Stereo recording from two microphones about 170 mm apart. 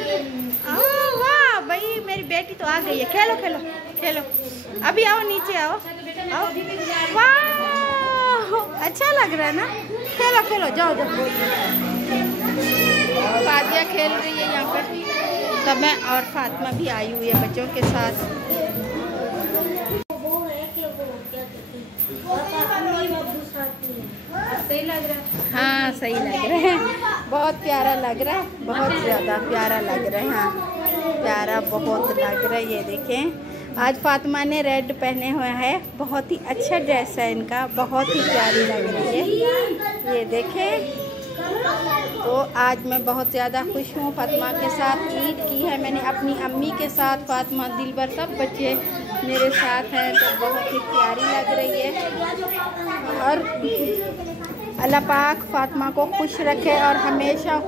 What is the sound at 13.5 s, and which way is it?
Speech, 20° left (ahead or behind).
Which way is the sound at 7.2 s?
10° left (ahead or behind).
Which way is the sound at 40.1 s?
Centre (ahead or behind).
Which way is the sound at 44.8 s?
Centre (ahead or behind).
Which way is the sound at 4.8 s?
10° left (ahead or behind).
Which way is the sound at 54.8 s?
10° right (ahead or behind).